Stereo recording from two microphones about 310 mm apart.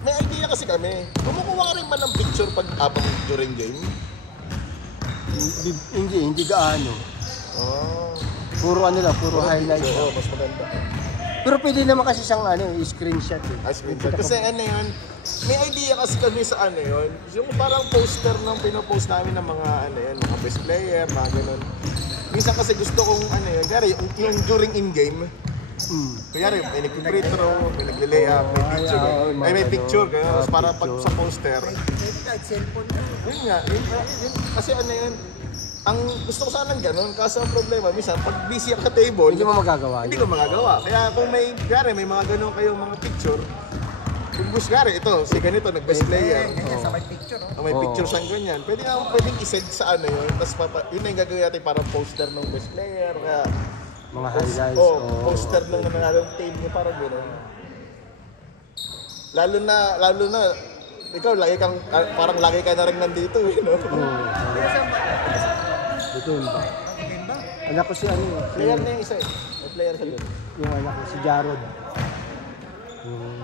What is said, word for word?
May idea kasi kami. Kumukuha ka rin man ng picture pag abang during game? Hindi, hindi, hindi gaano. Oh. Puro ano lang, puro highlight. Oo, mas maganda. Pero pwede naman kasi siyang ano, screenshot eh. Ah, screenshot. Kasi ano yun, may idea kasi kami sa ano yun, yung parang poster ng pinopost namin ng mga ano yun, mga best player, mga ganun. Minsan kasi gusto kong ano yun, kaya yung, yung during in-game, mm. kaya rin, may nag-free throw, may nagle-layup, may picture, ay, ay, ay may picture, gano'n. Tapos para pag sa poster. Yun nga, yun, yun, kasi ano yun, ang gusto ko sanang gano'n, kaso ang problema, minsan pag busy ka table, hindi mo magagawa. Hindi ko magagawa. Kaya kung may, kaya may mga gano'n kayong mga picture, kung gusto kaya ito, si ganito, nag-best player. Ganyan, sa may picture. Oh, may picture siyang ganyan. Pwede nga, pwedeng isend sa ano yun, tapos yun na yung gagawin natin parang poster ng best player, kaya mga highlights. Oh, oh, poster ng nanalo ng team niya, parang gano'n. Lalo na, lalo na, ikaw, lagi kang, parang lagi ka na rin nandito, eh, no? Oh, ito yun ba? Anak ko si ano eh. Player na yung isa eh. May player sa doon. Yung anak ko, si Jarod.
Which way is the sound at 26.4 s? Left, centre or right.
Left.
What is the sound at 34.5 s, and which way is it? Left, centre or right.
Speech, left.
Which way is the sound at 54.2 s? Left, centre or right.
Centre.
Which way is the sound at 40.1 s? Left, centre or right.
Left.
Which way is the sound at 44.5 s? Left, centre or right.
Left.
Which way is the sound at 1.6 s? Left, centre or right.
Left.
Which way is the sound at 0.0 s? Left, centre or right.
Left.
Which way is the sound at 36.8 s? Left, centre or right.
Left.